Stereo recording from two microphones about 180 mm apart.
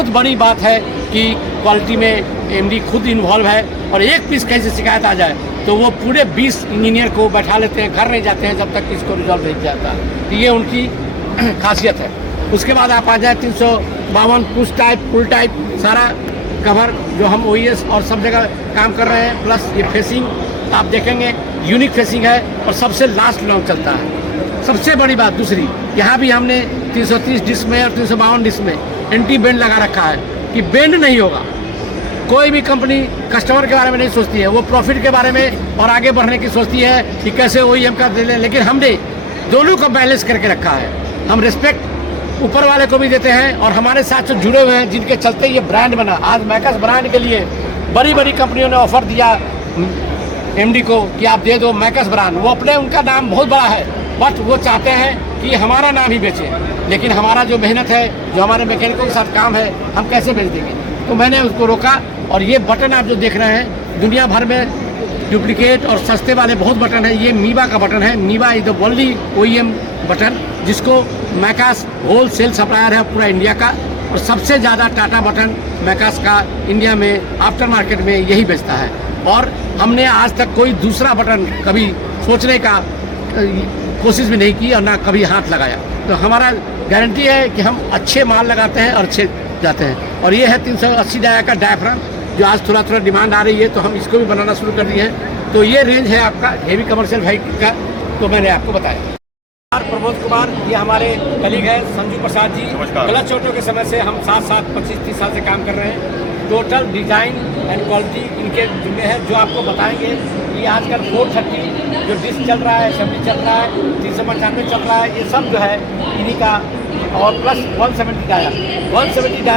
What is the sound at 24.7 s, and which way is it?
A man's voice, 70° left (ahead or behind).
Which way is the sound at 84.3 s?
65° left (ahead or behind).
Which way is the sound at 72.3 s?
70° left (ahead or behind).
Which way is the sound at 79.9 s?
75° left (ahead or behind).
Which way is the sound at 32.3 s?
75° left (ahead or behind).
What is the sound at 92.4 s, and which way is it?
A man's voice, 75° left (ahead or behind).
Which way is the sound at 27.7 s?
70° left (ahead or behind).